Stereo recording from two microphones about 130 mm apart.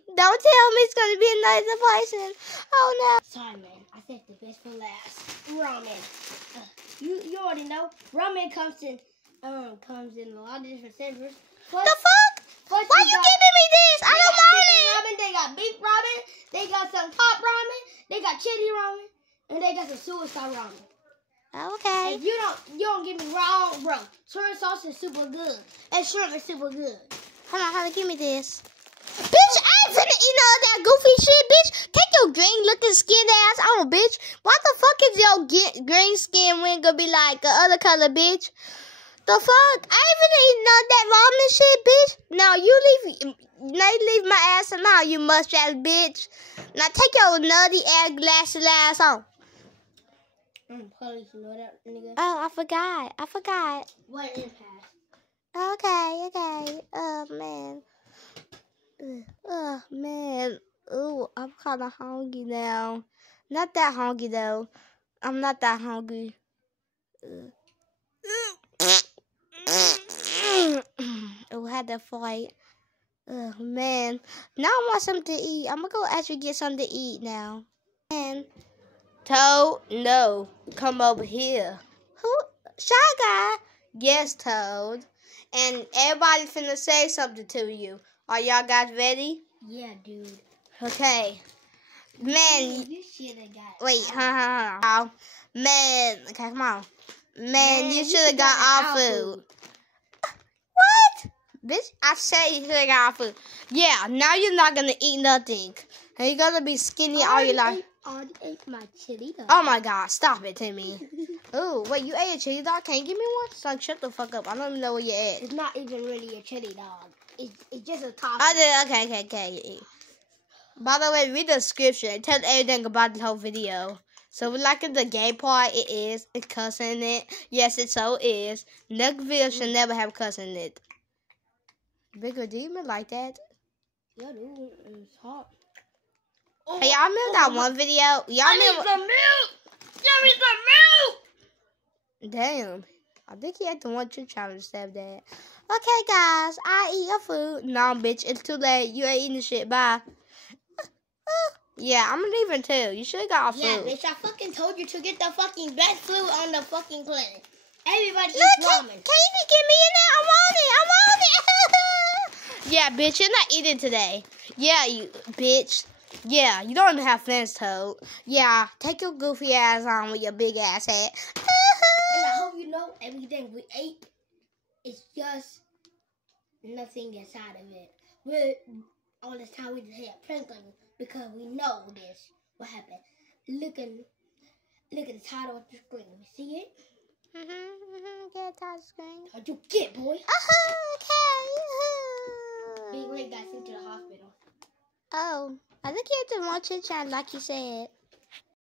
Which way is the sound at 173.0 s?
85° right.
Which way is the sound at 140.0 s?
15° right (ahead or behind).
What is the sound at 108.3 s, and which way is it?
A woman's voice, 25° right (ahead or behind).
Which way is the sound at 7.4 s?
45° right (ahead or behind).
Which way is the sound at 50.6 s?
60° right (ahead or behind).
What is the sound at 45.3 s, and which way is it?
A child's voice, 20° left (ahead or behind).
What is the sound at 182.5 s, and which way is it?
A child's voice, 75° right (ahead or behind).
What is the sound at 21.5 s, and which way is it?
A child's voice, 15° left (ahead or behind).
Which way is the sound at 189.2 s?
70° right (ahead or behind).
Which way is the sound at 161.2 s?
35° left (ahead or behind).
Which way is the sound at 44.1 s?
25° left (ahead or behind).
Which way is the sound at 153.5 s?
55° right (ahead or behind).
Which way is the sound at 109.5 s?
20° left (ahead or behind).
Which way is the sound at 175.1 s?
75° right (ahead or behind).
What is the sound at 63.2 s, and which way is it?
A child's voice, 25° left (ahead or behind).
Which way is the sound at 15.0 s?
35° right (ahead or behind).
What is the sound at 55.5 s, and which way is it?
A child's voice, 25° left (ahead or behind).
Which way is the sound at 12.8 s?
20° left (ahead or behind).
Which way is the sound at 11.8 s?
20° left (ahead or behind).